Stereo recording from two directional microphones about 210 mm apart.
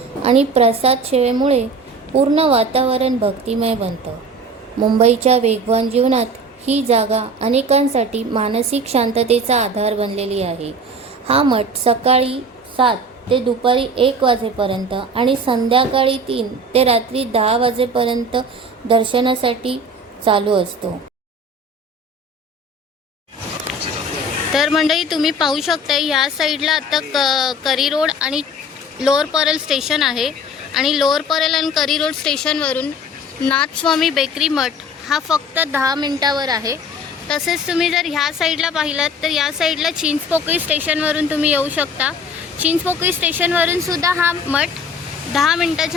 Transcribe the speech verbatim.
आणि प्रसाद सेवेमुळे पूर्ण वातावरण भक्तिमय बनतं. मुंबईच्या वेगवान जीवनात ही जागा अनेकांसाठी मानसिक शांततेचा आधार बनलेली आहे. हा मठ सकाळी सात ते दुपारी एक वाजेपर्यंत आणि संध्याकाळी तीन ते रात्री दहा वाजेपर्यंत दर्शनासाठी चालू असतो. तर मंडळी, तुम्ही पाहू शकता या साईडला आता क करी रोड आणि लोअर परल स्टेशन आहे आणि लोअर परल आणि करी रोड स्टेशनवरून नाथस्वामी बेकरी मठ हा फक्त दहा मिनटावर आहे. तसेच तुम्ही जर ह्या साईडला पाहिलात तर या साईडला चिंचपोकळी स्टेशनवरून तुम्ही येऊ शकता. चिंचपोकळी स्टेशनवरून सुद्धा हा मठ दहा मिनटाच्या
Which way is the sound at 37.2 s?
Centre (ahead or behind).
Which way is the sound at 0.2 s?
30° right (ahead or behind).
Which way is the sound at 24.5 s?
Centre (ahead or behind).